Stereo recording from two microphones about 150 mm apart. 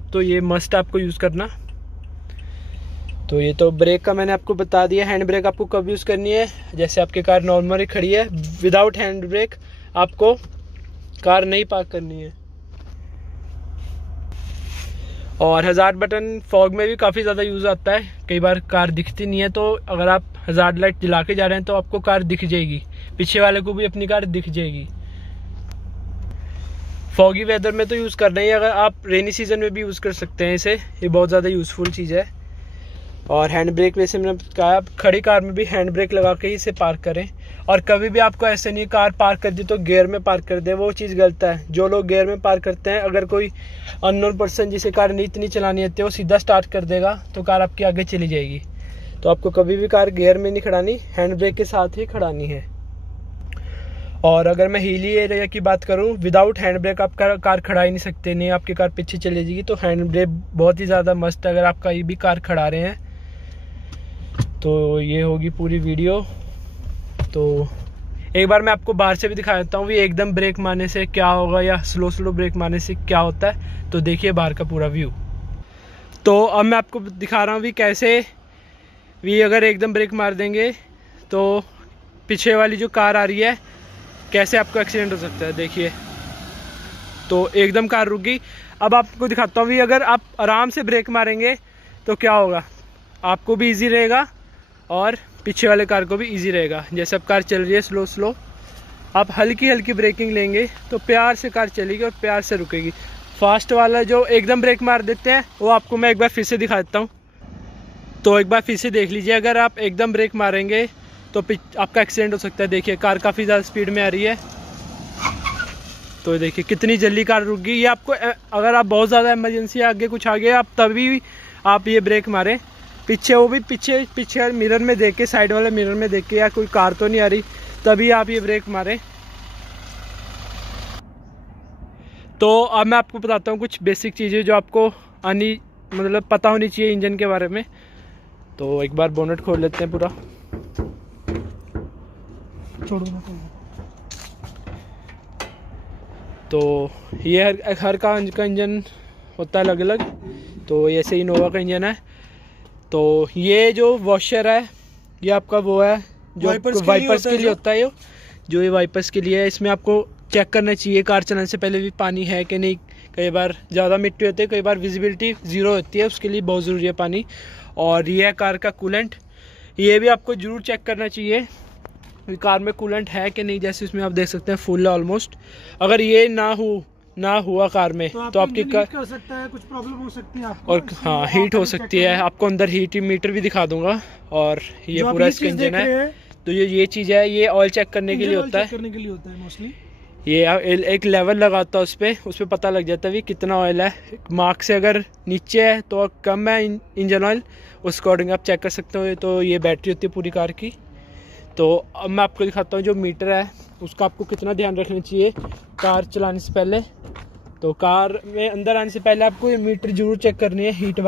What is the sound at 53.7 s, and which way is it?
A man's voice, 25° right (ahead or behind).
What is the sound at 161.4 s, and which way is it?
Speech, 25° right (ahead or behind).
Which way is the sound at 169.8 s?
5° left (ahead or behind).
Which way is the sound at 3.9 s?
15° right (ahead or behind).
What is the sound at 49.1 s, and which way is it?
A man's voice, 35° right (ahead or behind).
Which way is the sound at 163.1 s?
15° right (ahead or behind).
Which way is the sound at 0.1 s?
25° right (ahead or behind).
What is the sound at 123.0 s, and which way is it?
Speech, 25° right (ahead or behind).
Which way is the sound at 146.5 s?
10° right (ahead or behind).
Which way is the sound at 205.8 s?
40° left (ahead or behind).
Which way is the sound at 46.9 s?
20° right (ahead or behind).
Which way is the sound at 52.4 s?
15° right (ahead or behind).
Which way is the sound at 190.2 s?
15° right (ahead or behind).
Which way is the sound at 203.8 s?
35° left (ahead or behind).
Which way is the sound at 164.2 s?
20° right (ahead or behind).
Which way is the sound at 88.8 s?
15° right (ahead or behind).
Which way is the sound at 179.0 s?
20° left (ahead or behind).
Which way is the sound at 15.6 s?
5° right (ahead or behind).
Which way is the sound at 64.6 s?
35° right (ahead or behind).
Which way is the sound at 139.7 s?
5° left (ahead or behind).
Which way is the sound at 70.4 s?
15° right (ahead or behind).